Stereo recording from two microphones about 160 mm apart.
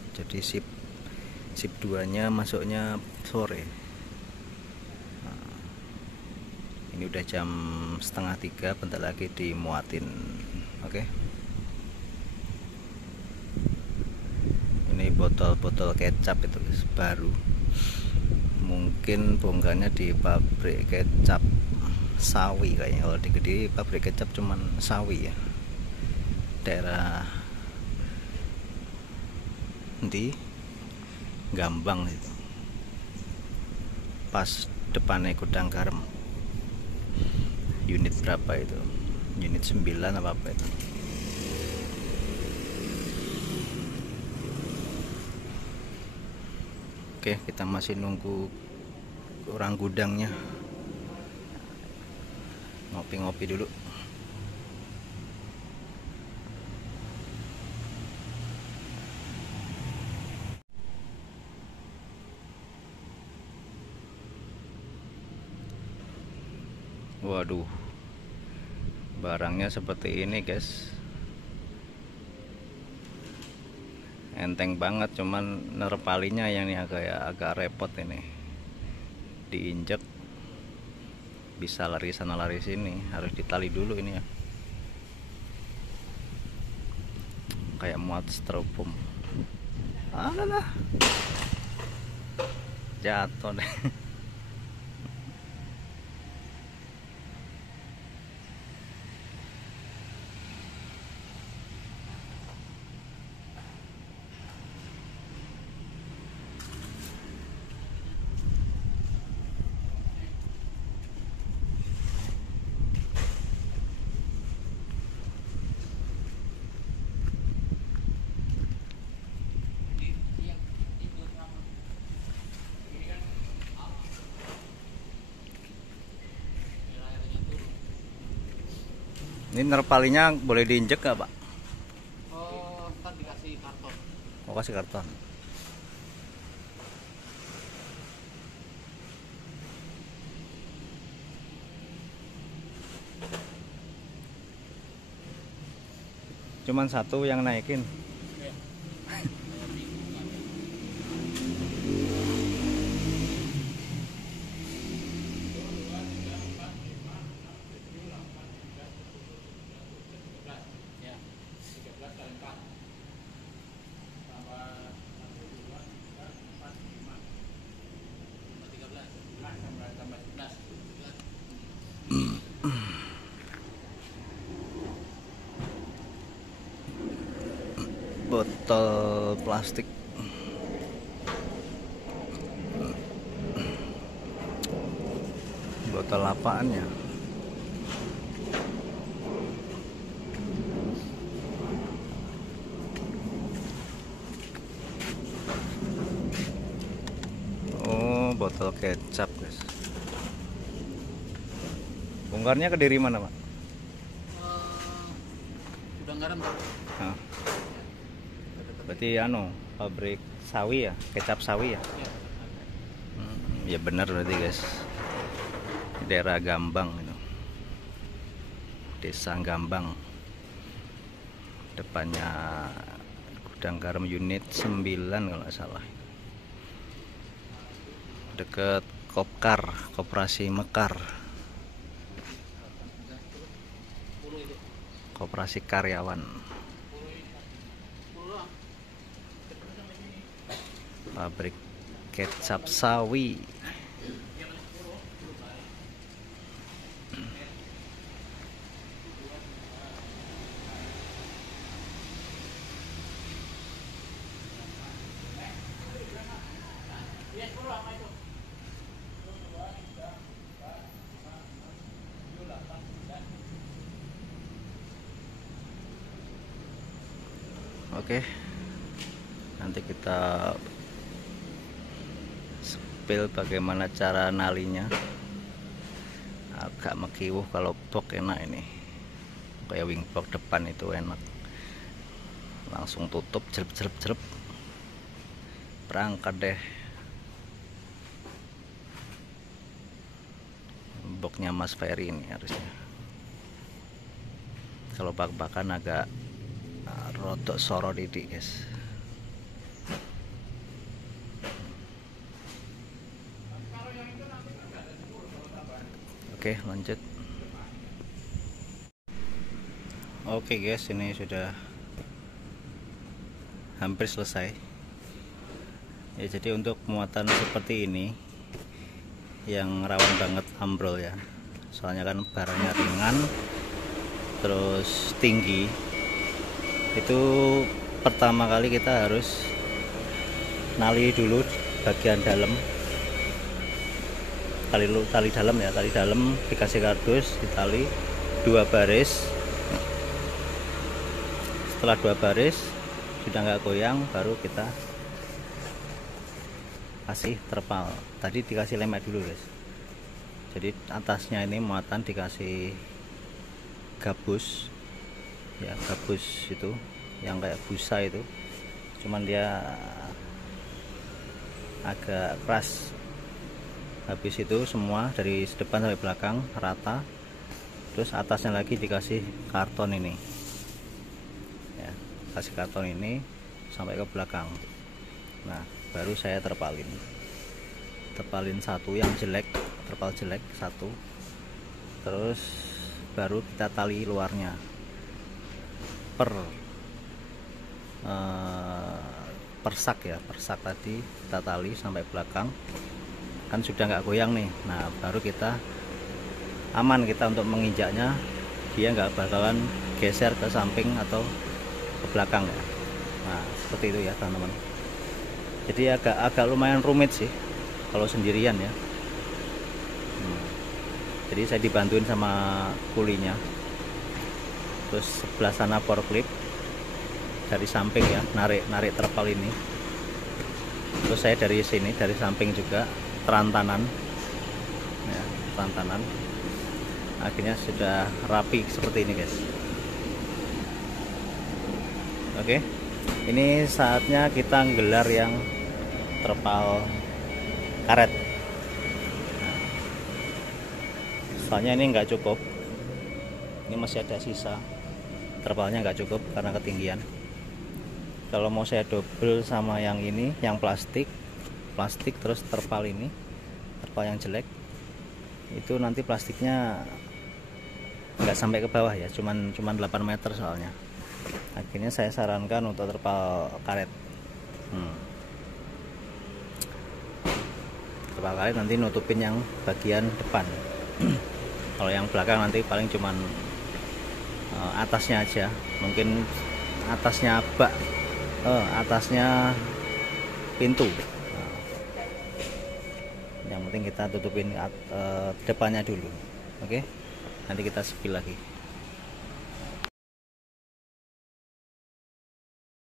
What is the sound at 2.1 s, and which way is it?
Speech, 20° left (ahead or behind).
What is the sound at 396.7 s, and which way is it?
Speech, 10° right (ahead or behind).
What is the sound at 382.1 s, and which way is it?
Speech, 15° right (ahead or behind).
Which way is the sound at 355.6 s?
10° right (ahead or behind).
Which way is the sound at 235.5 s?
10° right (ahead or behind).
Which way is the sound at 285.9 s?
Centre (ahead or behind).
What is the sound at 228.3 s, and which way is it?
Speech, 5° right (ahead or behind).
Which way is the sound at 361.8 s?
10° right (ahead or behind).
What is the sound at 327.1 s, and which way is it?
Speech, 5° right (ahead or behind).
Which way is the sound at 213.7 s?
5° left (ahead or behind).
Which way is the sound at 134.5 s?
10° right (ahead or behind).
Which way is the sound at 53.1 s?
Centre (ahead or behind).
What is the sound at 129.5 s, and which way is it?
Speech, 15° right (ahead or behind).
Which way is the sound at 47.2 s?
5° right (ahead or behind).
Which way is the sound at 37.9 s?
Centre (ahead or behind).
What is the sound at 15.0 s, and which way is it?
Speech, 5° left (ahead or behind).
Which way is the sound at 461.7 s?
15° right (ahead or behind).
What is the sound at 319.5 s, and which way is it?
Speech, 5° left (ahead or behind).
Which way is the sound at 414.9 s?
10° right (ahead or behind).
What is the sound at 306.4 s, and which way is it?
Speech, 5° right (ahead or behind).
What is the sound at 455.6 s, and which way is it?
Speech, 10° right (ahead or behind).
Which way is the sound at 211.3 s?
25° right (ahead or behind).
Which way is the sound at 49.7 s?
Centre (ahead or behind).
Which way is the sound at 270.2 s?
15° left (ahead or behind).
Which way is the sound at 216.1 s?
15° right (ahead or behind).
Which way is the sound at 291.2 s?
5° right (ahead or behind).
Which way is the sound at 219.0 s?
10° right (ahead or behind).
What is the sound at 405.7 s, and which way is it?
Speech, 10° right (ahead or behind).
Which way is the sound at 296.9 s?
Centre (ahead or behind).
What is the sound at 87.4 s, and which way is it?
Speech, centre (ahead or behind).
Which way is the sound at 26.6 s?
5° left (ahead or behind).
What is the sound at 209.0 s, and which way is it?
Speech, 25° right (ahead or behind).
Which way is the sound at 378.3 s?
Centre (ahead or behind).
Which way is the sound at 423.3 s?
5° right (ahead or behind).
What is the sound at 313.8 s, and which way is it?
Speech, centre (ahead or behind).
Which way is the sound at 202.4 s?
25° right (ahead or behind).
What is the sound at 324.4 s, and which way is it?
Speech, 5° right (ahead or behind).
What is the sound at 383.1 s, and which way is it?
Speech, 5° right (ahead or behind).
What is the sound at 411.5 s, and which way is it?
Speech, 10° right (ahead or behind).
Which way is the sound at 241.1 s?
5° left (ahead or behind).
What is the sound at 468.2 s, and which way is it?
Speech, 5° right (ahead or behind).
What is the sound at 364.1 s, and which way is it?
Speech, 5° right (ahead or behind).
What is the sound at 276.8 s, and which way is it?
Speech, 5° right (ahead or behind).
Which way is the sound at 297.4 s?
10° right (ahead or behind).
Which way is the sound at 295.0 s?
Centre (ahead or behind).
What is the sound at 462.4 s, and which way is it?
Speech, centre (ahead or behind).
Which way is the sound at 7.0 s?
Centre (ahead or behind).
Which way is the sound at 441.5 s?
10° right (ahead or behind).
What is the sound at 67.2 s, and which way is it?
Speech, centre (ahead or behind).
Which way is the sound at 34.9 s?
Centre (ahead or behind).